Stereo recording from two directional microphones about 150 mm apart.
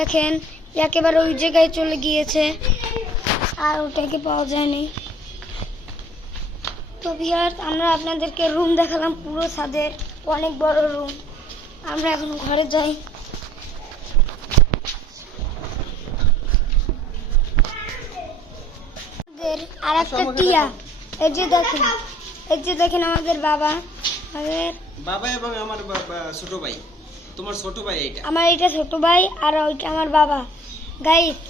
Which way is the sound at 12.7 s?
30° left (ahead or behind).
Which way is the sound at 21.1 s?
20° left (ahead or behind).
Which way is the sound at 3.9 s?
50° left (ahead or behind).